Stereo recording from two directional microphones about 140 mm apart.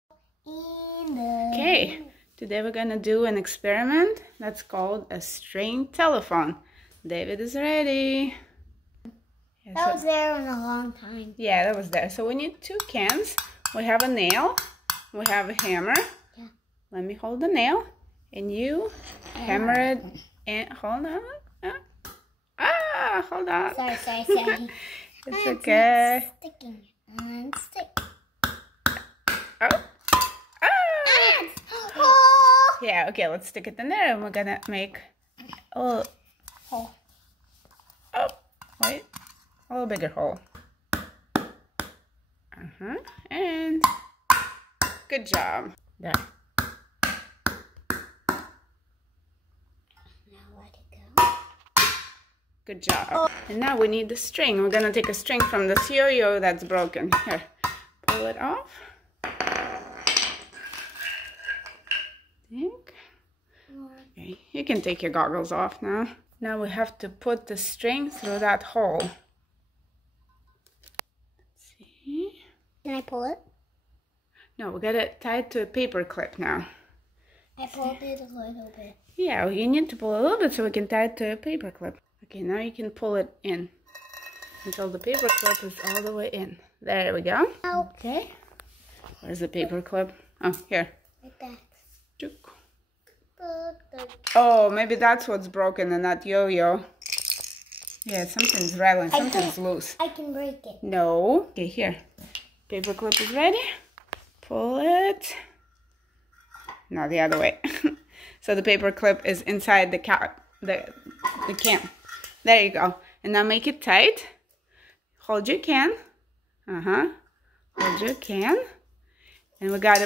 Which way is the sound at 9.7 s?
10° left (ahead or behind).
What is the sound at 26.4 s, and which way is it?
A woman's voice, 40° left (ahead or behind).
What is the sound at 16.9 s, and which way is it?
Dishes, centre (ahead or behind).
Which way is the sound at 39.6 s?
5° right (ahead or behind).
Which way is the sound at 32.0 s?
35° left (ahead or behind).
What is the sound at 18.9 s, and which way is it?
Speech, 15° right (ahead or behind).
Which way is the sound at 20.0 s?
25° left (ahead or behind).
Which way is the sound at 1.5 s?
10° right (ahead or behind).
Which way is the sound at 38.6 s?
10° right (ahead or behind).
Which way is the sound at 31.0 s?
30° left (ahead or behind).